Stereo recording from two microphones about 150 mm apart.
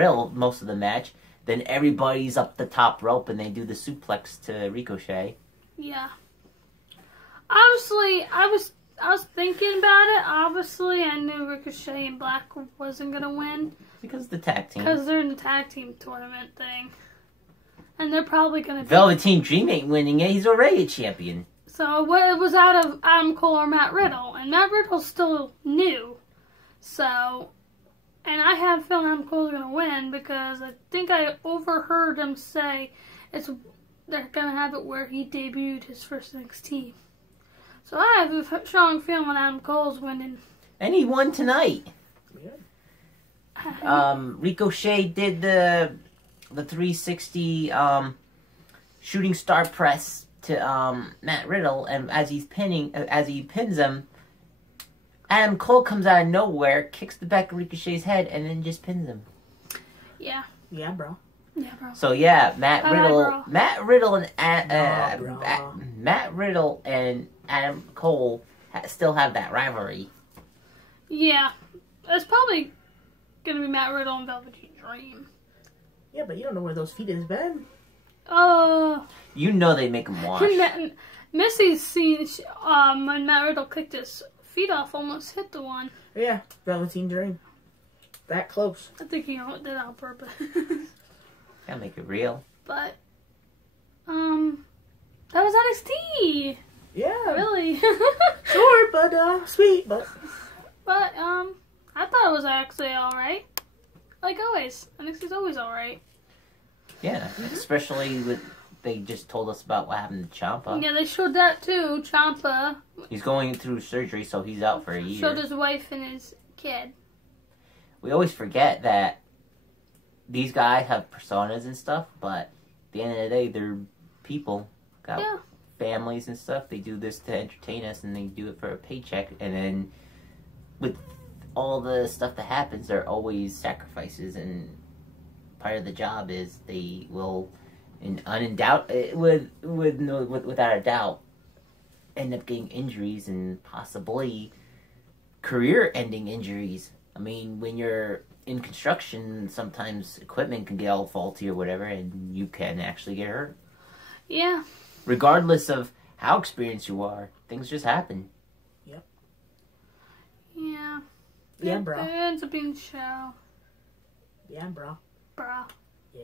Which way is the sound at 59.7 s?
20° right (ahead or behind).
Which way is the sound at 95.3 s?
25° right (ahead or behind).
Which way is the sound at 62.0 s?
5° right (ahead or behind).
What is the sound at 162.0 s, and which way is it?
Speech, 25° right (ahead or behind).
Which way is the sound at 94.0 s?
25° right (ahead or behind).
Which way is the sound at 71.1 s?
25° right (ahead or behind).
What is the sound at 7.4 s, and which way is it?
A woman's voice, 25° right (ahead or behind).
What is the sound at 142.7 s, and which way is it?
Speech, 5° right (ahead or behind).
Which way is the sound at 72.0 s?
25° right (ahead or behind).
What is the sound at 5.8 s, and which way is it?
A child's voice, 25° right (ahead or behind).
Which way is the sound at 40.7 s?
5° right (ahead or behind).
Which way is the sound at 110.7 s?
25° right (ahead or behind).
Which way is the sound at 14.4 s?
5° right (ahead or behind).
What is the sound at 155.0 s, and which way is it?
Speech, 5° right (ahead or behind).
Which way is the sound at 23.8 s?
25° right (ahead or behind).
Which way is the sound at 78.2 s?
25° right (ahead or behind).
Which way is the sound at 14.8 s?
25° right (ahead or behind).